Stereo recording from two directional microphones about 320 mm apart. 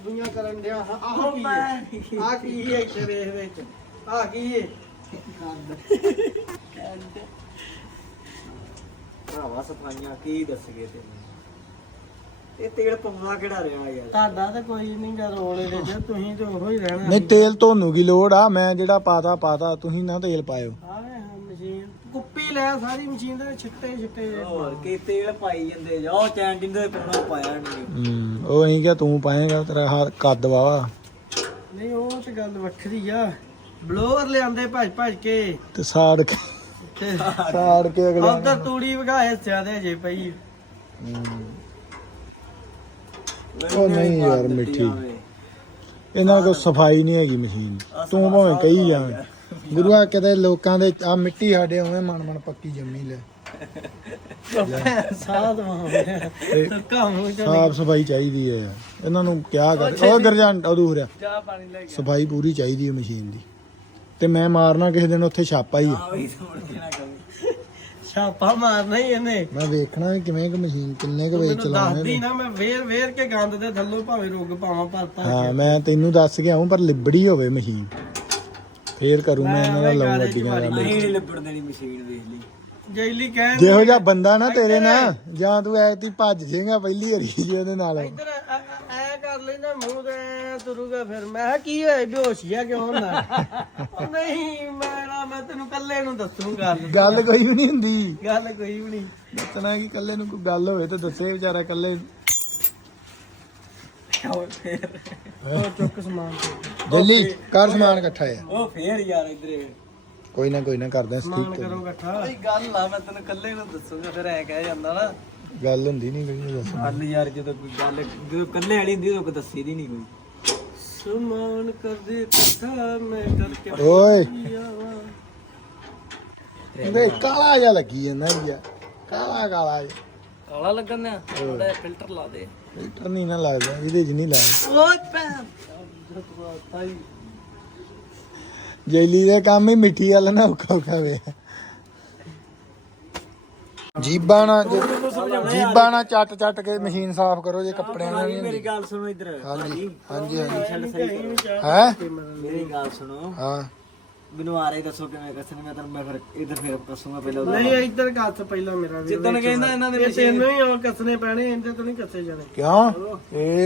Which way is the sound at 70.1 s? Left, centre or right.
Centre.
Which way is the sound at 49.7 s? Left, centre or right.
Centre.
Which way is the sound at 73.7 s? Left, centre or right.
Left.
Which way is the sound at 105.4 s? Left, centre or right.
Centre.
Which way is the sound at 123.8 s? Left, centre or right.
Centre.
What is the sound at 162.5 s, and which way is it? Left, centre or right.
Speech, centre.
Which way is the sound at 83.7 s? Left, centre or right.
Centre.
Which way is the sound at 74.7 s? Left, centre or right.
Centre.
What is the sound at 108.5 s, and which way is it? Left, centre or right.
A man's voice, centre.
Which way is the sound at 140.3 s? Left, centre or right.
Centre.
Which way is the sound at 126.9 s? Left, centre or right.
Centre.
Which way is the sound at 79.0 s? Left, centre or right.
Centre.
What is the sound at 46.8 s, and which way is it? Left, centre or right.
Speech, centre.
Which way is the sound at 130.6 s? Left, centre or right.
Left.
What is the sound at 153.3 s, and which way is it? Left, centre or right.
Speech, centre.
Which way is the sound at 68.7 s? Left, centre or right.
Left.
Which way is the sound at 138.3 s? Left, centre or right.
Centre.